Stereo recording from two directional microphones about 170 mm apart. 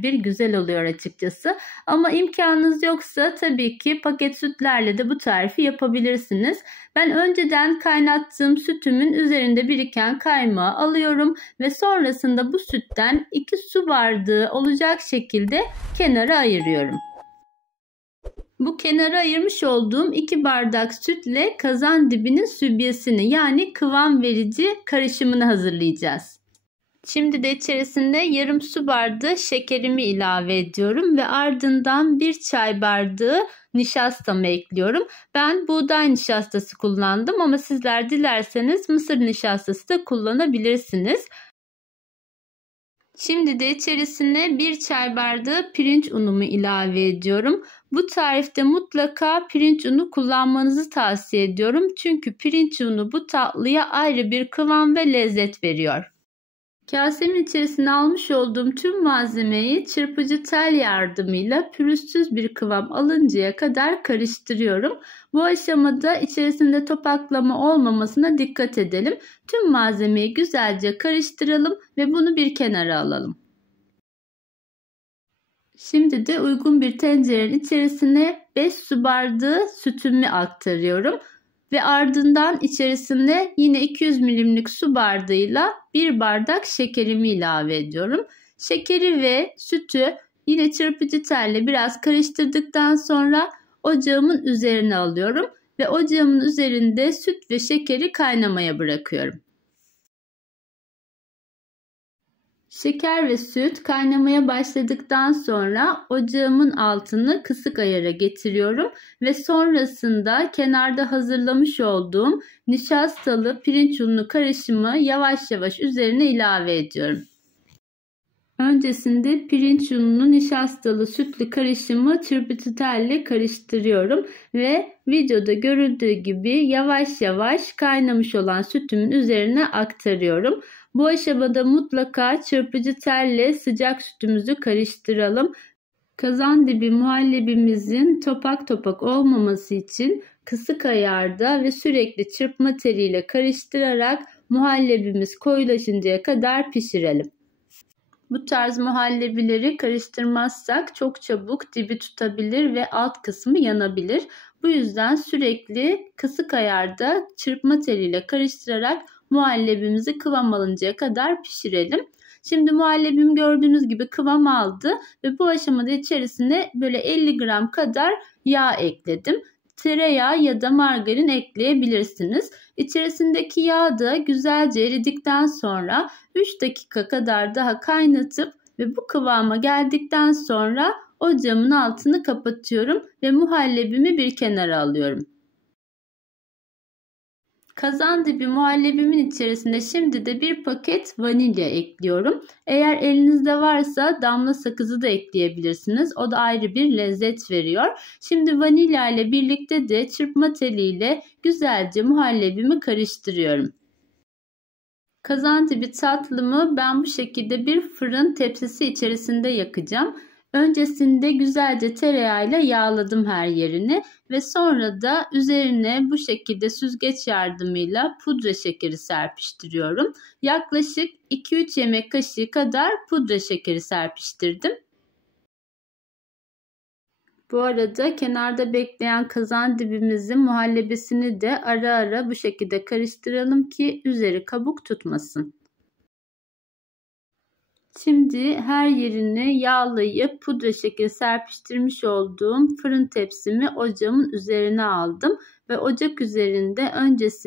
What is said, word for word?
bir güzel oluyor açıkçası. Ama imkanınız yoksa tabii ki paket sütlerle de bu tarifi yapabilirsiniz. Ben önceden kaynattığım sütümün üzerinde biriken kaymağı alıyorum ve sonrasında bu sütten iki su bardağı olacak şekilde kenara ayırıyorum. Bu kenara ayırmış olduğum iki bardak sütle kazan dibinin sübyesini yani kıvam verici karışımını hazırlayacağız. Şimdi de içerisinde yarım su bardağı şekerimi ilave ediyorum ve ardından bir çay bardağı nişastamı ekliyorum. Ben buğday nişastası kullandım ama sizler dilerseniz mısır nişastası da kullanabilirsiniz. Şimdi de içerisine bir çay bardağı pirinç unumu ilave ediyorum. Bu tarifte mutlaka pirinç unu kullanmanızı tavsiye ediyorum. Çünkü pirinç unu bu tatlıya ayrı bir kıvam ve lezzet veriyor. Kasemin içerisine almış olduğum tüm malzemeyi çırpıcı tel yardımıyla pürüzsüz bir kıvam alıncaya kadar karıştırıyorum. Bu aşamada içerisinde topaklama olmamasına dikkat edelim. Tüm malzemeyi güzelce karıştıralım ve bunu bir kenara alalım. Şimdi de uygun bir tencerenin içerisine beş su bardağı sütümü aktarıyorum. Ve ardından içerisinde yine iki yüz milimlik su bardağıyla bir bardak şekerimi ilave ediyorum. Şekeri ve sütü yine çırpıcı telle biraz karıştırdıktan sonra ocağımın üzerine alıyorum. Ve ocağımın üzerinde süt ve şekeri kaynamaya bırakıyorum. Şeker ve süt kaynamaya başladıktan sonra ocağımın altını kısık ayara getiriyorum ve sonrasında kenarda hazırlamış olduğum nişastalı pirinç unlu karışımı yavaş yavaş üzerine ilave ediyorum. Öncesinde pirinç unlu nişastalı sütlü karışımı çırpıcı telle karıştırıyorum ve videoda görüldüğü gibi yavaş yavaş kaynamış olan sütümün üzerine aktarıyorum. Bu aşamada mutlaka çırpıcı telle sıcak sütümüzü karıştıralım. Kazan dibi muhallebimizin topak topak olmaması için kısık ayarda ve sürekli çırpma teliyle karıştırarak muhallebimiz koyulaşıncaya kadar pişirelim. Bu tarz muhallebileri karıştırmazsak çok çabuk dibi tutabilir ve alt kısmı yanabilir. Bu yüzden sürekli kısık ayarda çırpma teliyle karıştırarak muhallebimizi kıvam alıncaya kadar pişirelim. Şimdi muhallebim gördüğünüz gibi kıvam aldı ve bu aşamada içerisine böyle elli gram kadar yağ ekledim. Tereyağı ya da margarin ekleyebilirsiniz. İçerisindeki yağ da güzelce eridikten sonra üç dakika kadar daha kaynatıp ve bu kıvama geldikten sonra ocağımın altını kapatıyorum ve muhallebimi bir kenara alıyorum. Kazan dibi muhallebimin içerisine şimdi de bir paket vanilya ekliyorum. Eğer elinizde varsa damla sakızı da ekleyebilirsiniz. O da ayrı bir lezzet veriyor. Şimdi vanilya ile birlikte de çırpma teliyle güzelce muhallebimi karıştırıyorum. Kazan dibi tatlımı ben bu şekilde bir fırın tepsisi içerisinde yakacağım. Öncesinde güzelce tereyağıyla yağladım her yerini ve sonra da üzerine bu şekilde süzgeç yardımıyla pudra şekeri serpiştiriyorum. Yaklaşık iki üç yemek kaşığı kadar pudra şekeri serpiştirdim. Bu arada kenarda bekleyen kazan dibimizin muhallebisini de ara ara bu şekilde karıştıralım ki üzeri kabuk tutmasın. Şimdi her yerini yağlayıp pudra şekeri serpiştirmiş olduğum fırın tepsimi ocağımın üzerine aldım ve ocak üzerinde öncesinde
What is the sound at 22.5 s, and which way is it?
Speech, 10° left (ahead or behind).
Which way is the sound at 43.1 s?
15° left (ahead or behind).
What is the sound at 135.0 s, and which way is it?
A woman's voice, 10° left (ahead or behind).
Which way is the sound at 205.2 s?
20° left (ahead or behind).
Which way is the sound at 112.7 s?
15° left (ahead or behind).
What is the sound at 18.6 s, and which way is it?
A woman's voice, 15° left (ahead or behind).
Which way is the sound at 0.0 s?
10° left (ahead or behind).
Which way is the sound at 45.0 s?
15° left (ahead or behind).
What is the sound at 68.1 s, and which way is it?
A woman's voice, 15° left (ahead or behind).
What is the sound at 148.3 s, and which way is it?
A woman's voice, 15° left (ahead or behind).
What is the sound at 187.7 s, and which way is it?
A woman's voice, 20° left (ahead or behind).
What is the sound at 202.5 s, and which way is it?
A woman's voice, 20° left (ahead or behind).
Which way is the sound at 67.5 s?
15° left (ahead or behind).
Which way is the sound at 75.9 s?
15° left (ahead or behind).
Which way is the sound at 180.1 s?
15° left (ahead or behind).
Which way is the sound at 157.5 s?
15° left (ahead or behind).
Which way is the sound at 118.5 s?
10° left (ahead or behind).